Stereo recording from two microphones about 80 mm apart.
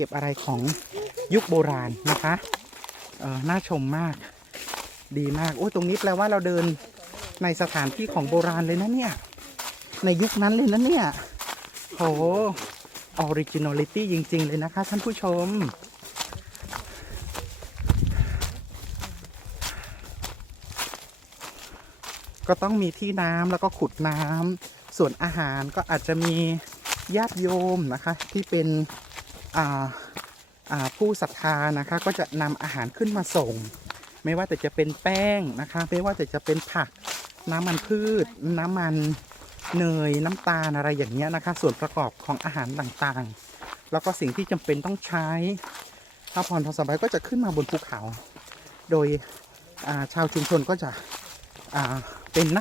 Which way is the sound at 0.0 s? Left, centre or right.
Right.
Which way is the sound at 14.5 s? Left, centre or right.
Right.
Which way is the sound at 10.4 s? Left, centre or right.
Right.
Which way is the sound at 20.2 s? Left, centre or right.
Centre.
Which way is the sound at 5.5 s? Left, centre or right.
Right.